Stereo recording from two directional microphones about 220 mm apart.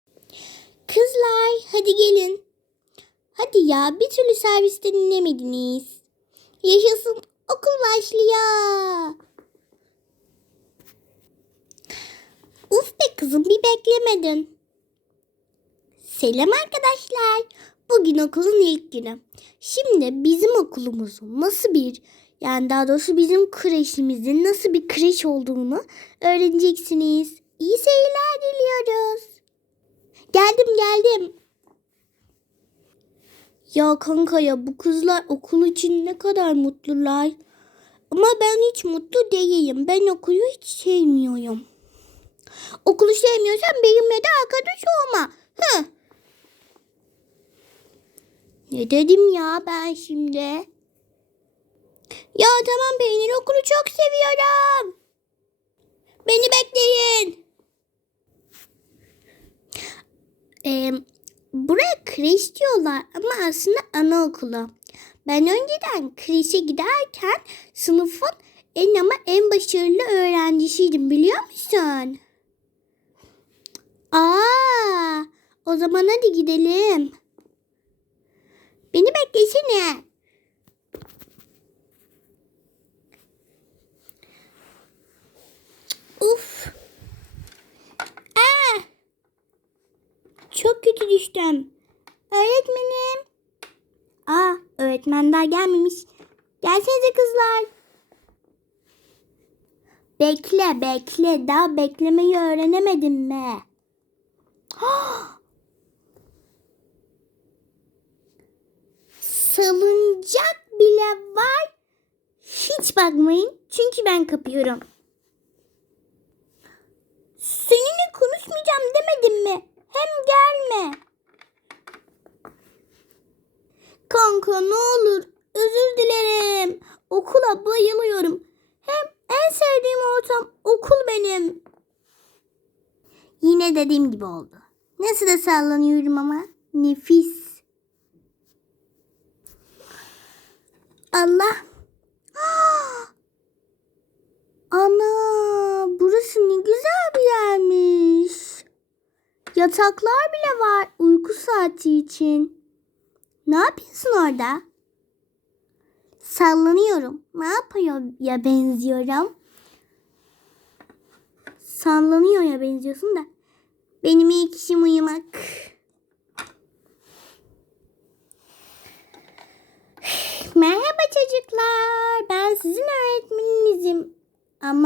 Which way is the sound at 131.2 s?
10° right (ahead or behind).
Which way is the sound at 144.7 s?
15° right (ahead or behind).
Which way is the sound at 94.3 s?
10° right (ahead or behind).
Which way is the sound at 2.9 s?
20° right (ahead or behind).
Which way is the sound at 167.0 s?
25° left (ahead or behind).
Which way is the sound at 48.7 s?
20° right (ahead or behind).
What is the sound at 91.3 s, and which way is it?
A child's voice, 30° right (ahead or behind).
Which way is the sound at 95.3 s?
10° right (ahead or behind).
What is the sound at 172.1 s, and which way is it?
A child's voice, 5° right (ahead or behind).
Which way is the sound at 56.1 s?
20° right (ahead or behind).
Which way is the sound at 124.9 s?
15° right (ahead or behind).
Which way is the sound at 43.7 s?
15° right (ahead or behind).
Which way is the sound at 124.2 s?
15° right (ahead or behind).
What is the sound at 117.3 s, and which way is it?
Speech, 10° right (ahead or behind).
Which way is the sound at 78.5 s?
15° right (ahead or behind).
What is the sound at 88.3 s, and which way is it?
Babbling, 30° right (ahead or behind).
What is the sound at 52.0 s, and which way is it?
A woman's voice, 20° right (ahead or behind).